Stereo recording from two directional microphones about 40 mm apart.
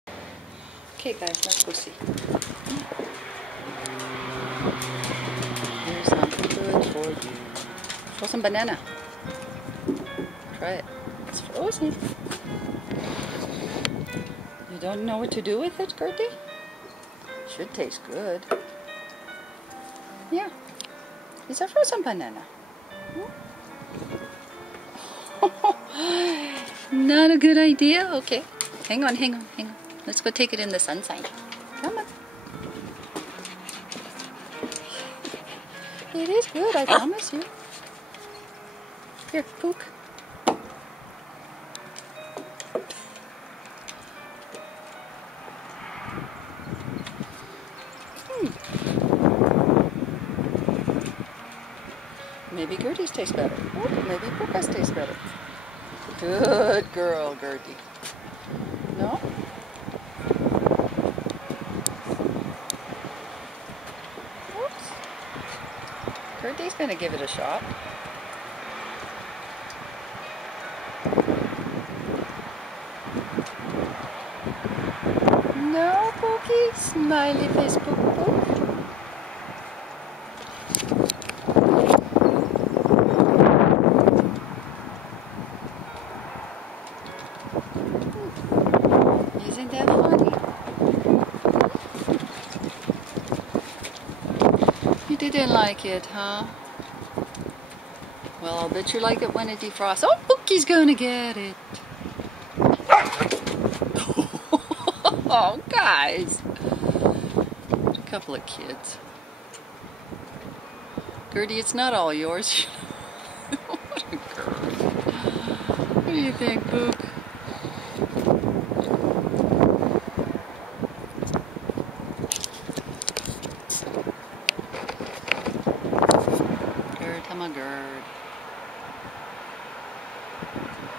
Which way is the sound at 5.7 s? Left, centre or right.
Right.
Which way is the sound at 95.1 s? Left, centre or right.
Centre.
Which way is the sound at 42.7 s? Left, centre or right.
Centre.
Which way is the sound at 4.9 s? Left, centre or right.
Right.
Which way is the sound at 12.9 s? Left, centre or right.
Centre.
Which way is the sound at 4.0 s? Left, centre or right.
Right.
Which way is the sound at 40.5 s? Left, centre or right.
Right.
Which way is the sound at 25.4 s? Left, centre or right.
Right.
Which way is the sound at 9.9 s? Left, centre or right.
Left.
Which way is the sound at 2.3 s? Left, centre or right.
Left.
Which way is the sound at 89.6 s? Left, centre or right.
Right.